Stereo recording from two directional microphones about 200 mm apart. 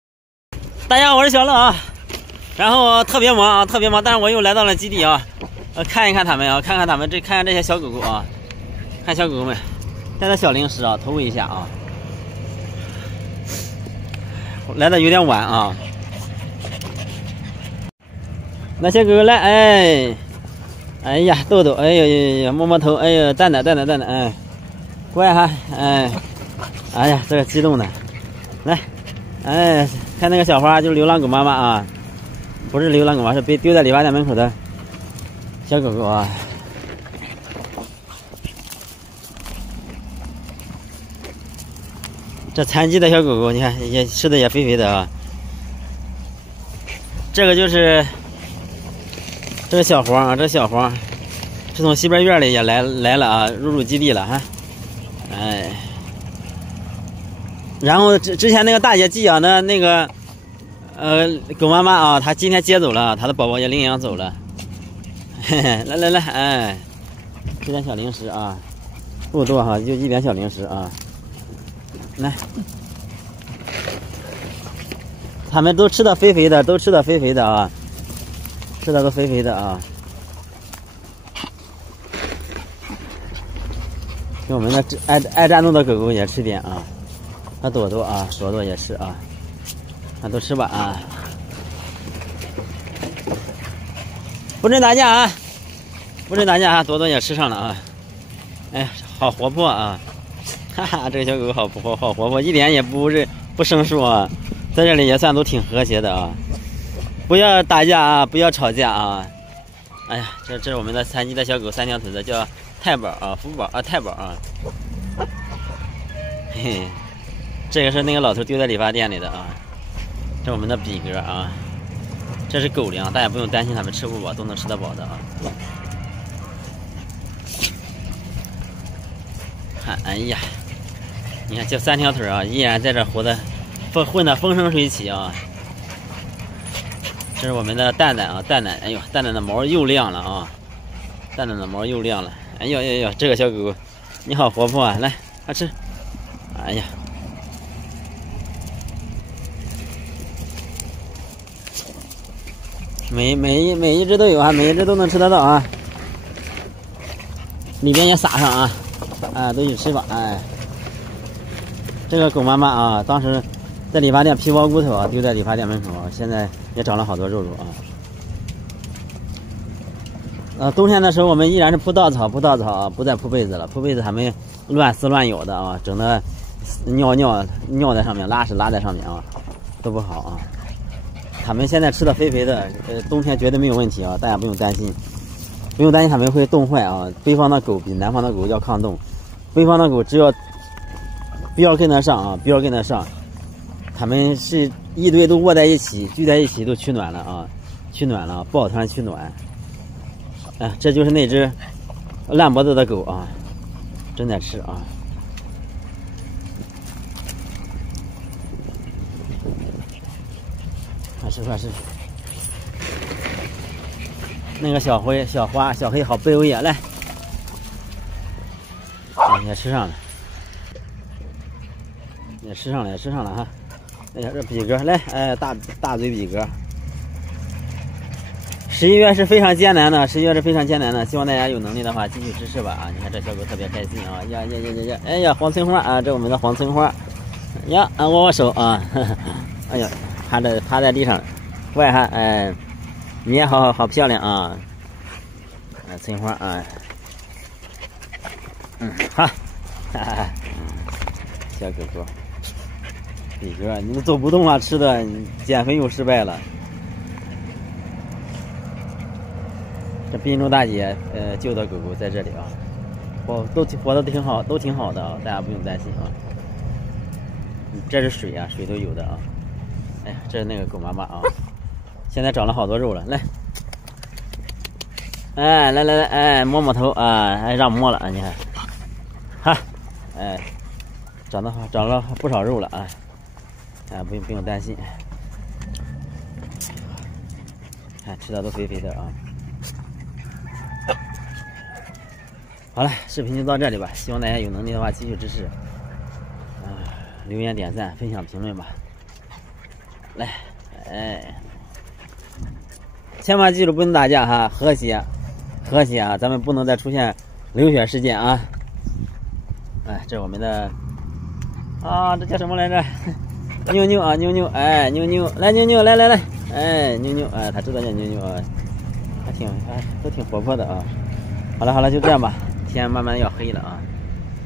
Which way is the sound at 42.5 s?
5° right (ahead or behind).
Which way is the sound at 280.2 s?
10° left (ahead or behind).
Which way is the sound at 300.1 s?
10° left (ahead or behind).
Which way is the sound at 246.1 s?
15° left (ahead or behind).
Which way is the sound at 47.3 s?
5° left (ahead or behind).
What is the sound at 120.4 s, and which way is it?
Speech, centre (ahead or behind).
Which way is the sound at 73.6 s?
55° right (ahead or behind).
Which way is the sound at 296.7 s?
10° left (ahead or behind).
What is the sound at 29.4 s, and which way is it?
Speech, 10° right (ahead or behind).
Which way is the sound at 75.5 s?
20° right (ahead or behind).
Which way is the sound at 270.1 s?
10° left (ahead or behind).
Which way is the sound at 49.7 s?
10° left (ahead or behind).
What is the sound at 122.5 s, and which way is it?
Speech, centre (ahead or behind).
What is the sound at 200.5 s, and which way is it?
Speech, 10° right (ahead or behind).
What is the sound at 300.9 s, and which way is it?
Speech, 10° left (ahead or behind).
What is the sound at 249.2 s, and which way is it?
Speech, 15° left (ahead or behind).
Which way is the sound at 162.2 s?
20° right (ahead or behind).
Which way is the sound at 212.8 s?
60° right (ahead or behind).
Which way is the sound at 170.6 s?
20° right (ahead or behind).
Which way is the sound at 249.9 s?
15° left (ahead or behind).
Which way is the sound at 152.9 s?
10° right (ahead or behind).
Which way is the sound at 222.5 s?
10° right (ahead or behind).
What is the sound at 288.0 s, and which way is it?
Speech, 10° left (ahead or behind).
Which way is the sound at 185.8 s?
15° right (ahead or behind).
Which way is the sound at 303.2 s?
15° left (ahead or behind).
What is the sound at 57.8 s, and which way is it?
Speech, 15° left (ahead or behind).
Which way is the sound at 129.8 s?
5° right (ahead or behind).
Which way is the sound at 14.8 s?
5° left (ahead or behind).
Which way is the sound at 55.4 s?
Centre (ahead or behind).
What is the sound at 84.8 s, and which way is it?
Speech, 15° right (ahead or behind).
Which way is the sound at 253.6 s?
15° left (ahead or behind).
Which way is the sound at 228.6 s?
15° left (ahead or behind).